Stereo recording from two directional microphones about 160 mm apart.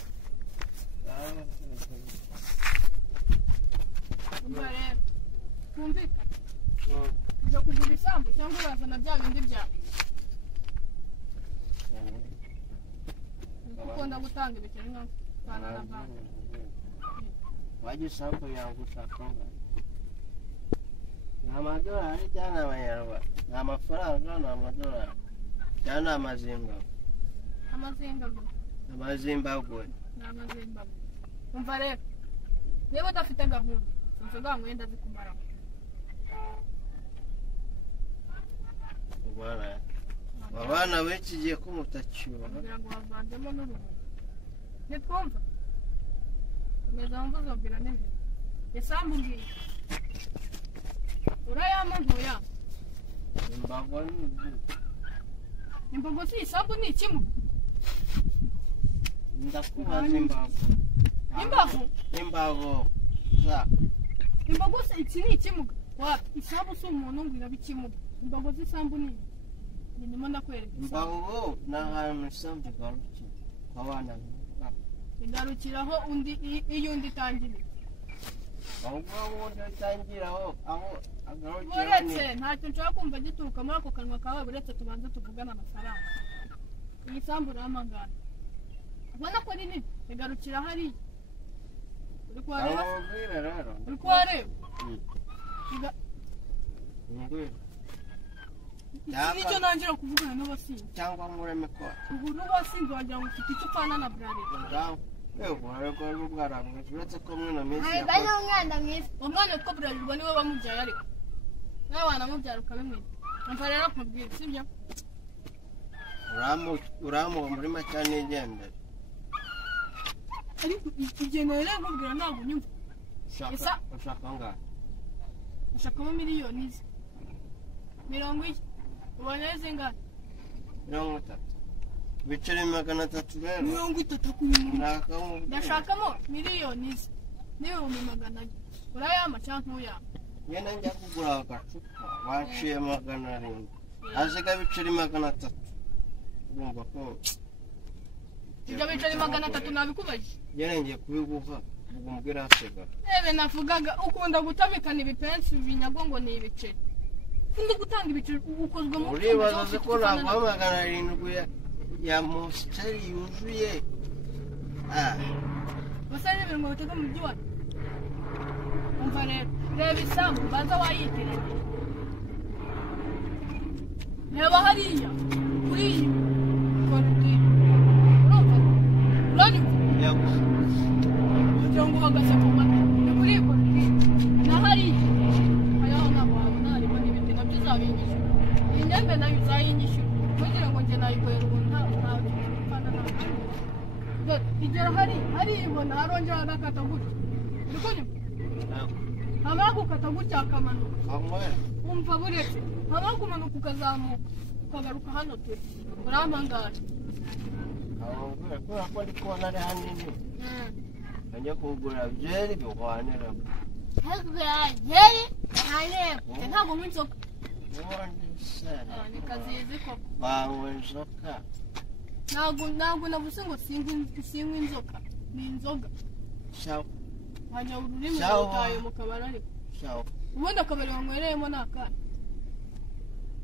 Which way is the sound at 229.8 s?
Centre (ahead or behind).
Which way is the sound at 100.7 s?
Centre (ahead or behind).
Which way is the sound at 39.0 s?
Centre (ahead or behind).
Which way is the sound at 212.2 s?
Centre (ahead or behind).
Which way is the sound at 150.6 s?
10° left (ahead or behind).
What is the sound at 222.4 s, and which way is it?
A woman's voice, 20° right (ahead or behind).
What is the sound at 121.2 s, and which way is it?
Speech, 15° right (ahead or behind).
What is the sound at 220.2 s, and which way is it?
Speech, centre (ahead or behind).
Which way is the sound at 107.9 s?
15° right (ahead or behind).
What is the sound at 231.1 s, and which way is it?
A woman's voice, 25° right (ahead or behind).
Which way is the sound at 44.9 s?
15° right (ahead or behind).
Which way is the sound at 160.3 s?
10° left (ahead or behind).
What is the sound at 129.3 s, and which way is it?
Speech, 15° right (ahead or behind).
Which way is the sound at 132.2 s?
Centre (ahead or behind).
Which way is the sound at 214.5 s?
15° right (ahead or behind).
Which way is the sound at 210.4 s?
25° right (ahead or behind).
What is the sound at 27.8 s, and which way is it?
A woman's voice, 20° right (ahead or behind).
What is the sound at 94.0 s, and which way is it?
A woman's voice, 15° right (ahead or behind).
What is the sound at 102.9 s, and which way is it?
A woman's voice, 15° right (ahead or behind).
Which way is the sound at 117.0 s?
Centre (ahead or behind).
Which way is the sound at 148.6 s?
10° right (ahead or behind).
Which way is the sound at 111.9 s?
10° right (ahead or behind).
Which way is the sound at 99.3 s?
10° right (ahead or behind).